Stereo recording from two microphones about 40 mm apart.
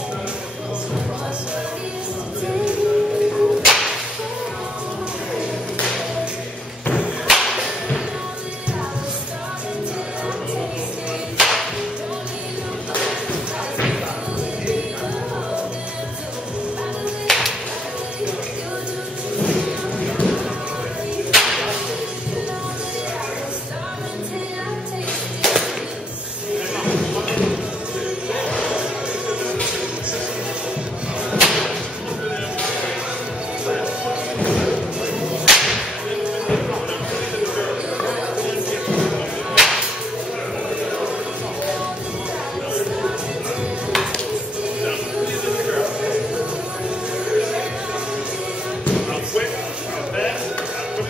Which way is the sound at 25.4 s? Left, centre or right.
Centre.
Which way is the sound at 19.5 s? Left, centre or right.
Centre.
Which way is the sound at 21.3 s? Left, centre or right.
Centre.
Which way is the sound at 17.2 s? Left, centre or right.
Centre.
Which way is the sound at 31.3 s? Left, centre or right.
Centre.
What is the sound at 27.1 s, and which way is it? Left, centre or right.
Music, centre.